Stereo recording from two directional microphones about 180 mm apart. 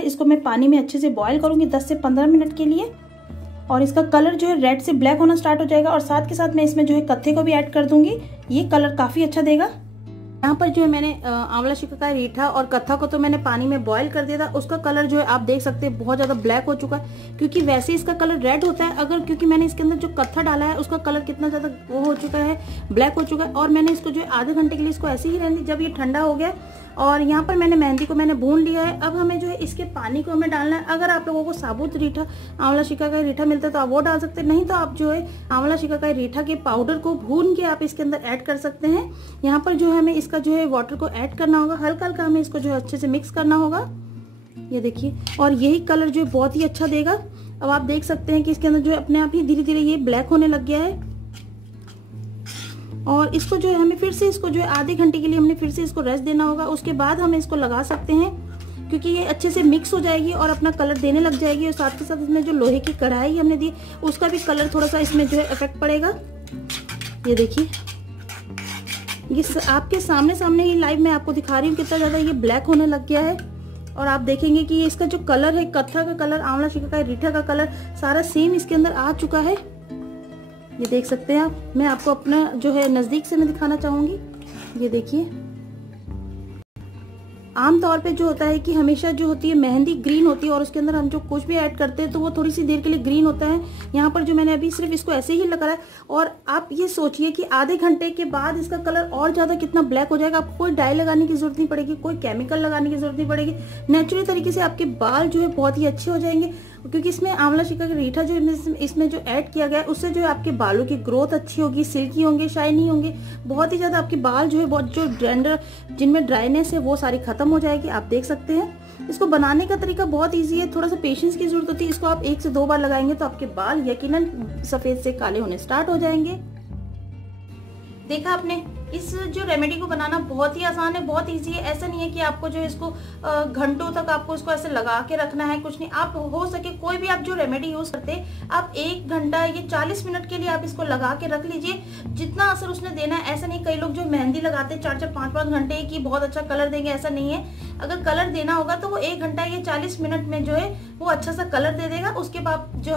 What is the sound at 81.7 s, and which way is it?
A woman's voice, 30° right (ahead or behind).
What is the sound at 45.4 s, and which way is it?
A woman's voice, 30° right (ahead or behind).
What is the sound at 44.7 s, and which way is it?
Speech, 20° right (ahead or behind).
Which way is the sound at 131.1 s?
Centre (ahead or behind).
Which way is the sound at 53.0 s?
30° right (ahead or behind).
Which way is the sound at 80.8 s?
15° right (ahead or behind).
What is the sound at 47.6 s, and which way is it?
Speech, 20° right (ahead or behind).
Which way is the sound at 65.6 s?
35° right (ahead or behind).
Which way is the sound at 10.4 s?
25° right (ahead or behind).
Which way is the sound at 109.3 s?
15° right (ahead or behind).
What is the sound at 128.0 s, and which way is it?
A woman's voice, centre (ahead or behind).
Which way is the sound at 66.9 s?
10° right (ahead or behind).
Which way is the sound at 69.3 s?
35° right (ahead or behind).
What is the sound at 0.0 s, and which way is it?
A woman's voice, centre (ahead or behind).